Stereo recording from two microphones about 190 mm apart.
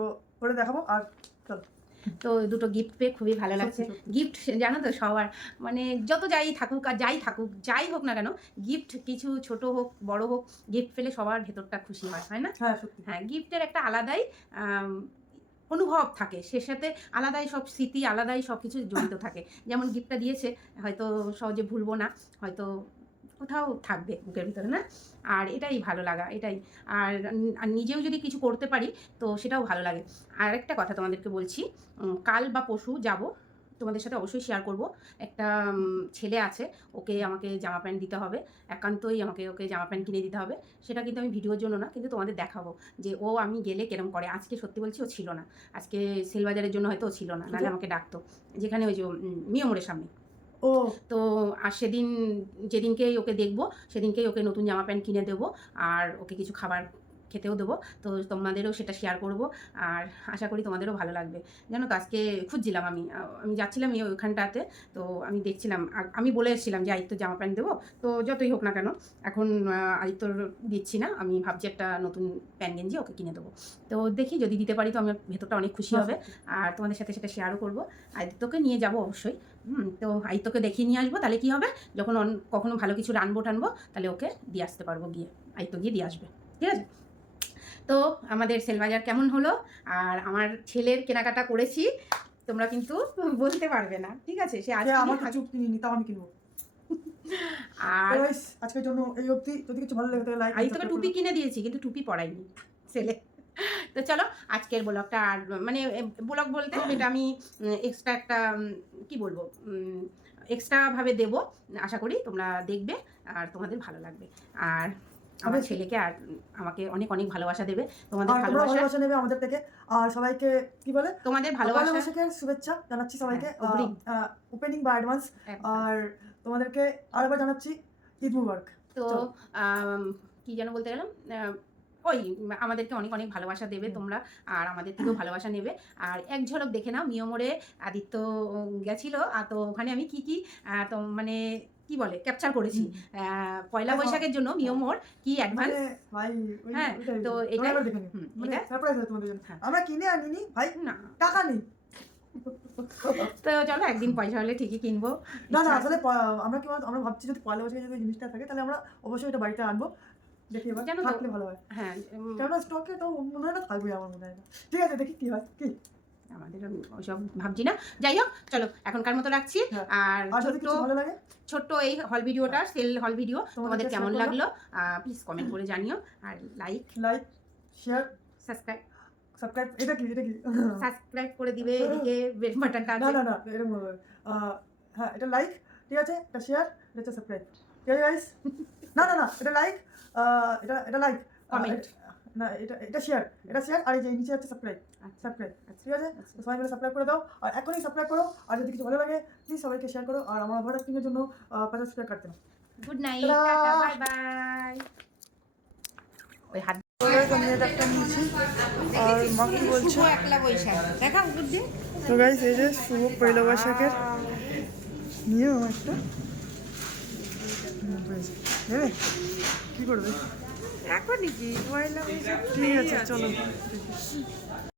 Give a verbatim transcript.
করে দেখাবো। আর চলো, তো দুটো গিফট পেয়ে খুবই ভালো লাগছে। গিফট জানো তো সবার, মানে যত যাই থাকুক আর যাই থাকুক যাই হোক না কেন, গিফট কিছু ছোট হোক বড় হোক, গিফট পেলে সবার ভেতরটা খুশি হয়, হয় না? হ্যাঁ সত্যি। হ্যাঁ, গিফটের একটা আলাদাই অনুভব থাকে, সে সাথে আলাদাই সব স্মৃতি, আলাদাই সব কিছু জড়িত থাকে। যেমন গিফটটা দিয়েছে হয়তো সহজে ভুলবো না, হয়তো কোথাও থাকবে বুকের ভিতরে, না? আর এটাই ভালো লাগা, এটাই। আর নিজেও যদি কিছু করতে পারি তো সেটাও ভালো লাগে। আর একটা কথা তোমাদেরকে বলছি, কাল বা পরশু যাব, তোমাদের সাথে অবশ্যই শেয়ার করব। একটা ছেলে আছে, ওকে আমাকে জামা প্যান্ট দিতে হবে, একান্তই আমাকে ওকে জামা প্যান্ট কিনে দিতে হবে। সেটা কিন্তু আমি ভিডিওর জন্য না, কিন্তু তোমাদের দেখাবো যে ও আমি গেলে কেরম করে। আজকে সত্যি বলছি ও ছিল না, আজকে সেলবাজারের জন্য হয়তো ও ছিল না, নাহলে আমাকে ডাকতো, যেখানে ওই যে মিয়ামোড়ের সামনে। ও তো আর সেদিন যেদিনকেই ওকে দেখবো সেদিনকেই ওকে নতুন জামা প্যান্ট কিনে দেবো, আর ওকে কিছু খাবার খেতেও দেবো। তো তোমাদেরও সেটা শেয়ার করব, আর আশা করি তোমাদেরও ভালো লাগবে। জানো তো আজকে খুঁজছিলাম, আমি আমি যাচ্ছিলাম ওইখানটাতে, তো আমি দেখছিলাম, আমি বলে এসেছিলাম যে আদিত্য জামা প্যান্ট দেবো, তো যতই হোক না কেন এখন আদিত্যর দিচ্ছি না, আমি ভাবছি একটা নতুন প্যান্ট গেঞ্জি ওকে কিনে দেবো। তো দেখি যদি দিতে পারি তো আমার ভেতরটা অনেক খুশি হবে, আর তোমাদের সাথে সেটা শেয়ারও করবো। আদিত্যকে নিয়ে যাবো অবশ্যই। হুম তো আদিত্যকে দেখিয়ে নিয়ে আসবো, তাহলে কী হবে, যখন কখনো ভালো কিছু রানবো টানবো তাহলে ওকে দিয়ে আসতে পারবো, গিয়ে আদিত্য গিয়ে দিয়ে আসবে, ঠিক আছে? তো আমাদের সেলবাজার কেমন হলো, আর আমার ছেলের কেনাকাটা করেছি, তোমরা কিন্তু বলতে পারবে না, ঠিক আছে? সে আজকে আমার চুপ কিনিনি, তাও আমি কিনবো। আর আজকের জন্য এই অবধি। যদি কিছু ভালো লাগে তাহলে লাইক। আমি তোকে টুপি কিনে দিয়েছি, কিন্তু টুপি পরাইনি ছেলে। তো চলো আজকের ব্লগটা, আর মানে ব্লগ বলতে এটা আমি এক্সট্রা একটা কি বলবো এক্সট্রাভাবে দেবো, আশা করি তোমরা দেখবে আর তোমাদের ভালো লাগবে। আর আমার ছেলেকে আর আমাকে অনেক অনেক ভালোবাসা দেবে, তোমাদের ভালোবাসা নেবে আমাদের থেকে। আর সবাইকে কি বলে, তোমাদের ভালোবাসাকে শুভেচ্ছা জানাচ্ছি সবাইকে, ওপেনিং বা অ্যাডভান্স। আর তোমাদেরকে আরেকবার জানাচ্ছি ঈদ মুবারক। তো কি যেন বলতে গেলাম, ওই আমাদেরকে অনেক অনেক ভালোবাসা দেবে তোমরা, আর আমাদের থেকেও ভালোবাসা নেবে। আর এক ঝলক দেখে নাও, মিয়ামোড়ে আদিত্য গেছিলো, আর তো ওখানে আমি কি কি তো মানে কি বলে ক্যাপচার করেছি পয়লা বৈশাখের জন্য মিয়ামোড় কি অ্যাডভান্স। হ্যাঁ তো এটা আমরা কিনে আনিনি ভাই, না টাকা নেই। তো চলো একদিন পয়সা হলে ঠিকই কিনবো। না না আসলে আমরা কি আমরা ভাবছি যদি পয়লা বৈশাখে যদি জিনিসটা থাকে তাহলে আমরা অবশ্যই এটা বাড়িতে আনবো, দেখি এবার থাকলে ভালো হয়। হ্যাঁ কেননা স্টকে তো মনে হয় না থাকবে, আমার মনে হয় না। ঠিক আছে দেখি কি হয়, কি আমাদের ওইসব ভাবছি না। যাই হোক চলো এখনকার মতো রাখছি। আর ছোট্ট ছোট্ট এই হল ভিডিওটা, সেল হল ভিডিও তোমাদের কেমন লাগলো প্লিজ কমেন্ট করে জানিও। আর like like share subscribe subscribe এটা কি এটা কি সাবস্ক্রাইব করে দিবে, এদিকে বেল বাটনটা আছে। না না না এরকম হ্যাঁ এটা লাইক, ঠিক আছে, এটা শেয়ার, এটা সাবস্ক্রাইব, ঠিক আছে গাইস? না না না এটা লাইক, এটা এটা লাইক, কমেন্ট না এটা এটা শেয়ার, এটা শেয়ার, আর এই যে নিচে আছে সাবস্ক্রাইব সাবস্ক্রাইব, ঠিক আছে? সবাই মিলে সাবস্ক্রাইব করে দাও, আর এখনই সাবস্ক্রাইব করো। আর যদি কিছু ভালো লাগে প্লিজ সবাইকে শেয়ার করো। আর আমার ওভার অ্যাক্টিংয়ের জন্য পঞ্চাশ টাকা কাটতে না। Good night, tata, bye bye. ওই হাত আর মা কি বলছে, একলা বৈশাখ দেখা বুদ্ধি। তো গাইস এই যে শুভ পয়লা বৈশাখের নিয়ে একটা নেবে, কি করবে এখনই কি পয়লা বৈশাখ? ঠিক আছে চলো।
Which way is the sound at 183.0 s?
20° left (ahead or behind).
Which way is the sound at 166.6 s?
5° right (ahead or behind).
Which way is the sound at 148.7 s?
20° left (ahead or behind).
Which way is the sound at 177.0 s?
20° left (ahead or behind).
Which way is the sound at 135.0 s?
5° right (ahead or behind).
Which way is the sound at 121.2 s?
5° right (ahead or behind).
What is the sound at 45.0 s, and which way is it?
Speech, 5° right (ahead or behind).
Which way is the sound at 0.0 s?
15° left (ahead or behind).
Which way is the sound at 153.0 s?
10° right (ahead or behind).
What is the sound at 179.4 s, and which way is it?
A woman's voice, 20° left (ahead or behind).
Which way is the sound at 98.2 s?
15° left (ahead or behind).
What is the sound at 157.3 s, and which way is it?
A woman's voice, 15° left (ahead or behind).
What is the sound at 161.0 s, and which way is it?
A woman's voice, 20° left (ahead or behind).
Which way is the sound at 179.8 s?
10° left (ahead or behind).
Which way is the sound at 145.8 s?
20° left (ahead or behind).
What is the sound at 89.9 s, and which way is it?
A woman's voice, 5° right (ahead or behind).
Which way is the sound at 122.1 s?
15° left (ahead or behind).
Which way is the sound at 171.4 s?
Centre (ahead or behind).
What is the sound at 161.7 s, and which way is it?
Speech, centre (ahead or behind).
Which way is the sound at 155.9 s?
20° left (ahead or behind).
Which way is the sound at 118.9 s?
15° left (ahead or behind).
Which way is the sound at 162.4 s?
20° left (ahead or behind).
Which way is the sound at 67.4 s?
Centre (ahead or behind).